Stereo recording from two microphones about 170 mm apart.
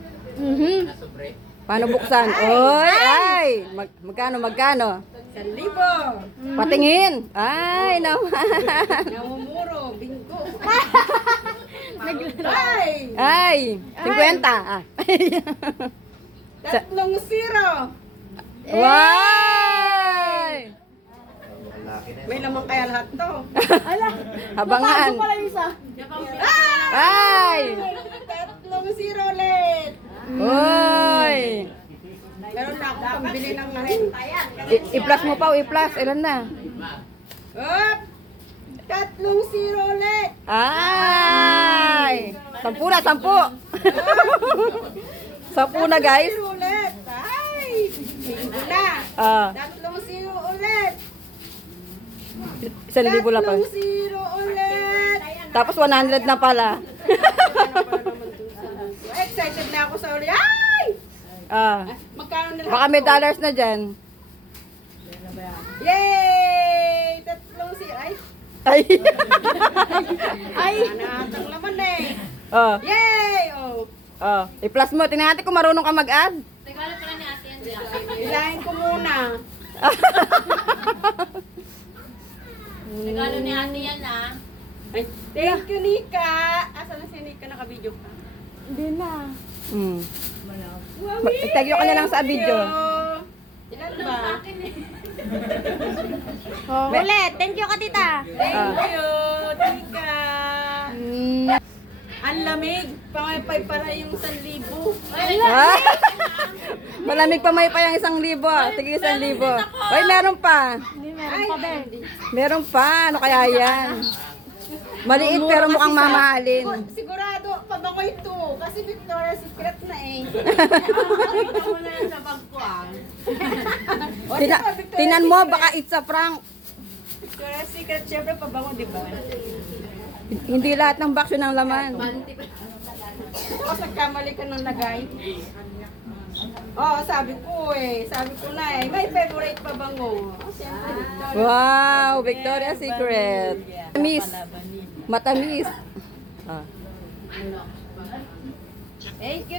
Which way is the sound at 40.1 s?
10° right (ahead or behind).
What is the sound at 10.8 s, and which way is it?
Speech, 10° right (ahead or behind).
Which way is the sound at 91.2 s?
10° right (ahead or behind).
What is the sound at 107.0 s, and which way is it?
A woman's voice, 10° right (ahead or behind).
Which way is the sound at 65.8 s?
10° right (ahead or behind).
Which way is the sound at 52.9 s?
10° right (ahead or behind).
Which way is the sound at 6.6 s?
10° right (ahead or behind).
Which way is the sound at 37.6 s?
10° right (ahead or behind).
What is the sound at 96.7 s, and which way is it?
A child's voice, 5° right (ahead or behind).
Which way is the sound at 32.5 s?
15° right (ahead or behind).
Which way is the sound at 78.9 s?
10° right (ahead or behind).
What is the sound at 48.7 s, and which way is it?
A child's voice, 10° right (ahead or behind).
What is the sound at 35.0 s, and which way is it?
A woman's voice, 5° right (ahead or behind).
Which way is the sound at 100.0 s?
10° right (ahead or behind).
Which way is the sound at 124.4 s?
15° right (ahead or behind).